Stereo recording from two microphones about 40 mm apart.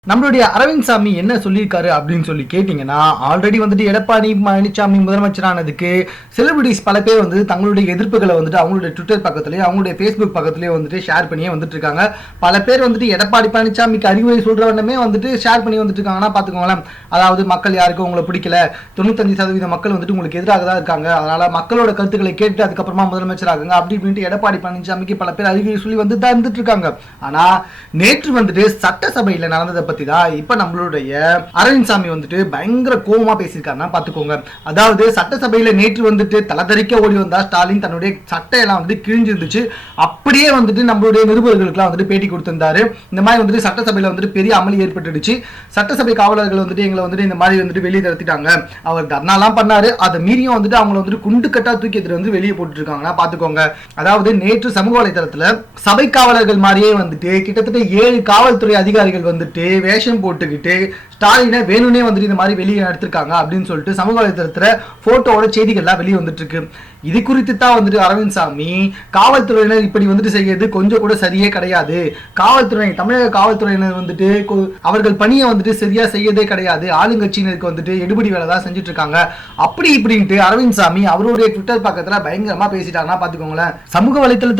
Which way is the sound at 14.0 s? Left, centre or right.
Left.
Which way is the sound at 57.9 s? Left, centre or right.
Left.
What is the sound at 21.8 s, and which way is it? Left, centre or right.
Speech, centre.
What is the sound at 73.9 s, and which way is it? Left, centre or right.
A man's voice, centre.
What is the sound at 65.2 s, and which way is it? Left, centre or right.
A man's voice, centre.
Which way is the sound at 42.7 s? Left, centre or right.
Centre.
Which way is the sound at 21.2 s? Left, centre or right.
Centre.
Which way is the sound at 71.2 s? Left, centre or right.
Left.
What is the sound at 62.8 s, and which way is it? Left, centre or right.
Speech, centre.